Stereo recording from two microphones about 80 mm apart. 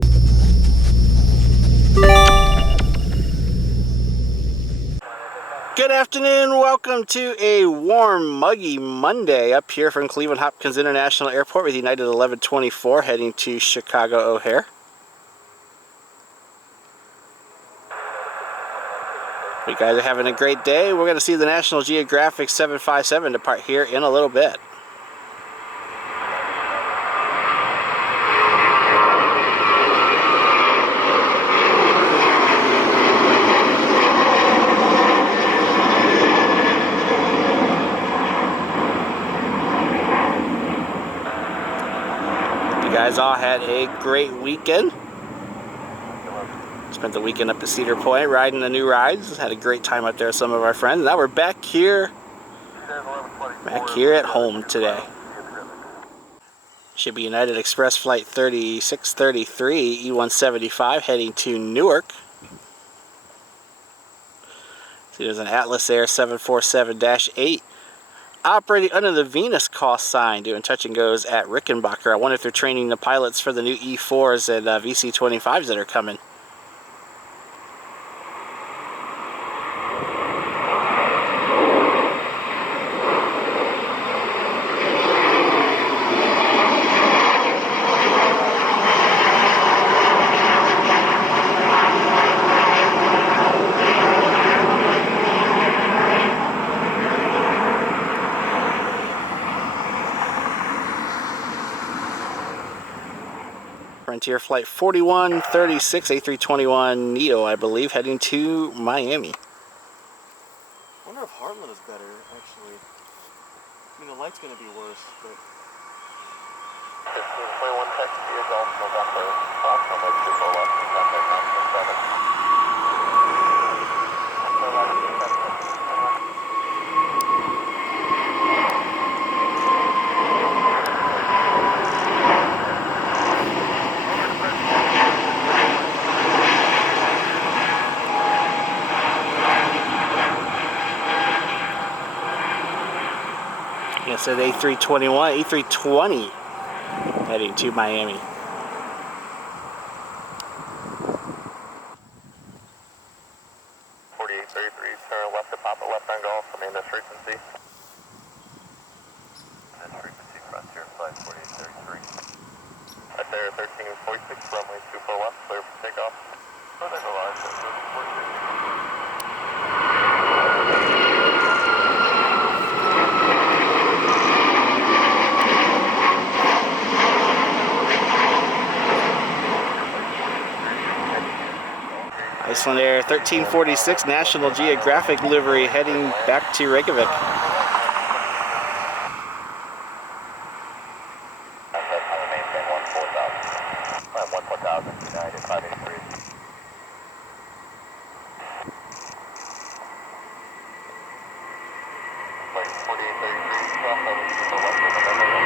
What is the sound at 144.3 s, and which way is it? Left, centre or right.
Speech, centre.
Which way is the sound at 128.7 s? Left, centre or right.
Left.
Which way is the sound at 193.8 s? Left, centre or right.
Left.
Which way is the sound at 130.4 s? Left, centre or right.
Centre.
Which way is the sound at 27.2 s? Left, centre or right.
Centre.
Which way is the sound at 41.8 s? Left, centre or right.
Centre.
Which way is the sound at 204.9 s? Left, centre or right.
Left.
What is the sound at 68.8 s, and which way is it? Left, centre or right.
Speech, left.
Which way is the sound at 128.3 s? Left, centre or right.
Centre.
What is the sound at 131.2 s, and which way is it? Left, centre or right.
Vehicle, left.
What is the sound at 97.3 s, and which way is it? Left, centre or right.
Vehicle, centre.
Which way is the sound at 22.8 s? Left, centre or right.
Centre.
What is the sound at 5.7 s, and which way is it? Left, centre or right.
Speech, left.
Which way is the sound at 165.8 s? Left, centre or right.
Left.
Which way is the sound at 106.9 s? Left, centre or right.
Left.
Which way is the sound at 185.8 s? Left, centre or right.
Right.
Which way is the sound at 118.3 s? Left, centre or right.
Right.